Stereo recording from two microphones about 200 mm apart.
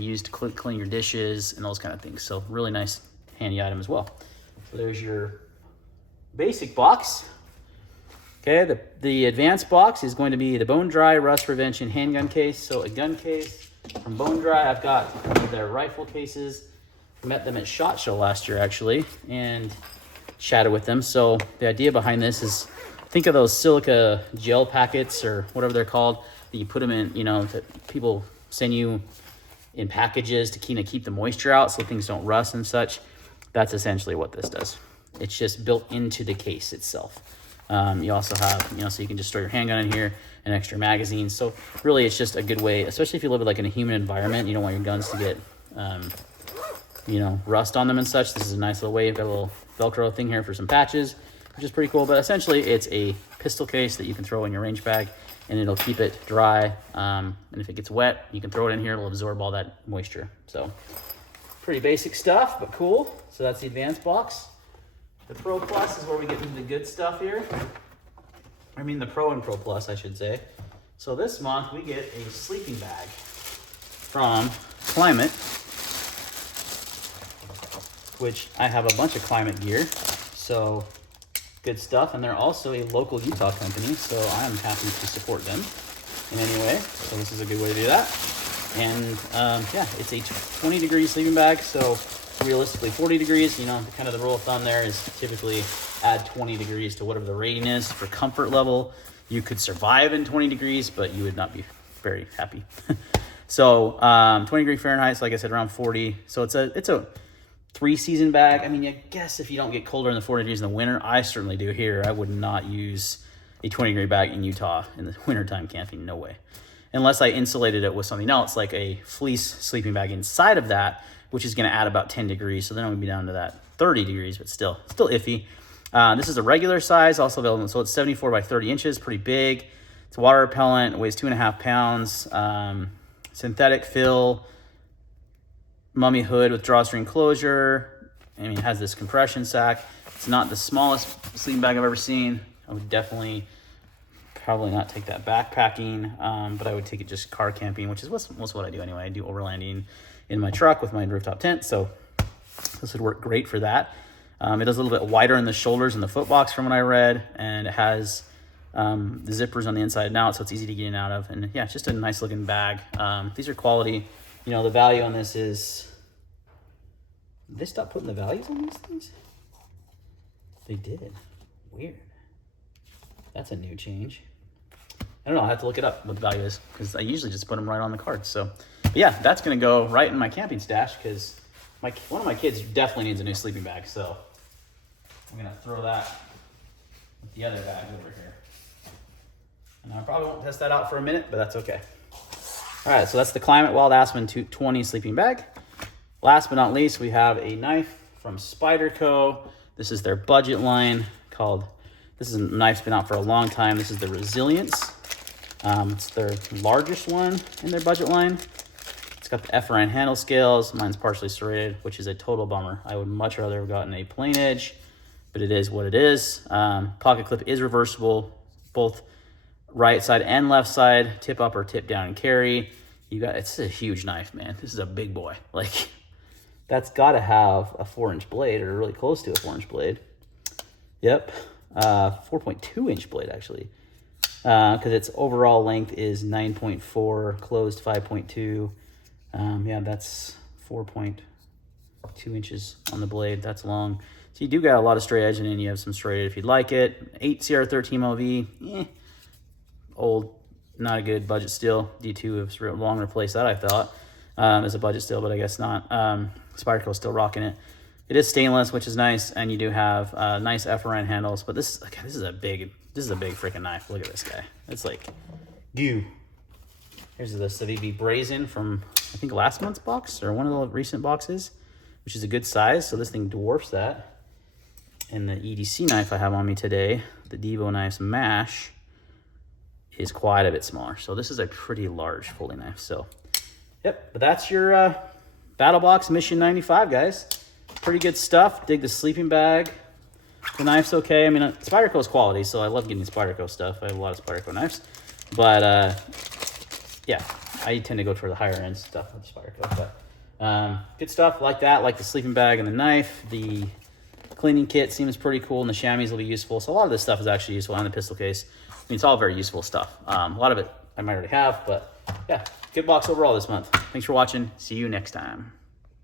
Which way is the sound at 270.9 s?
25° left (ahead or behind).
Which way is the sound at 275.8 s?
15° left (ahead or behind).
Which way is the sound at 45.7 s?
25° left (ahead or behind).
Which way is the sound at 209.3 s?
25° left (ahead or behind).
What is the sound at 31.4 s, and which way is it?
Speech, 5° left (ahead or behind).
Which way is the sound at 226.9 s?
35° left (ahead or behind).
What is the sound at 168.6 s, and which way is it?
Speech, 30° left (ahead or behind).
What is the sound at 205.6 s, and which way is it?
Speech, 15° left (ahead or behind).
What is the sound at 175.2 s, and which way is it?
Speech, 40° left (ahead or behind).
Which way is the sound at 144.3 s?
15° left (ahead or behind).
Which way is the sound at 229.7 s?
35° left (ahead or behind).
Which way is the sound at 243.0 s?
20° left (ahead or behind).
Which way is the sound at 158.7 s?
15° left (ahead or behind).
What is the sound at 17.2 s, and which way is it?
Speech, 35° left (ahead or behind).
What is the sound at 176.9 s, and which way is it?
Speech, 15° left (ahead or behind).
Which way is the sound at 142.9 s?
30° left (ahead or behind).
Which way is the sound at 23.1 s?
15° left (ahead or behind).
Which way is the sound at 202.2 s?
20° left (ahead or behind).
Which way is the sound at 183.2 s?
20° left (ahead or behind).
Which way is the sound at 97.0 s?
30° left (ahead or behind).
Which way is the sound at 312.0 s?
35° left (ahead or behind).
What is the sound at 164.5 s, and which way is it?
Speech, 30° left (ahead or behind).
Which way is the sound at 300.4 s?
50° left (ahead or behind).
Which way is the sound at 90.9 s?
30° left (ahead or behind).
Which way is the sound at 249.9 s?
20° left (ahead or behind).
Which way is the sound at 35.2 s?
25° left (ahead or behind).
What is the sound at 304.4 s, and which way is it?
Speech, 20° left (ahead or behind).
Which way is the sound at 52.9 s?
15° left (ahead or behind).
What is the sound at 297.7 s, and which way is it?
Speech, 30° left (ahead or behind).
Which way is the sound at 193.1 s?
30° left (ahead or behind).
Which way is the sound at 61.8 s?
40° left (ahead or behind).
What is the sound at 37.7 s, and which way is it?
Speech, 20° left (ahead or behind).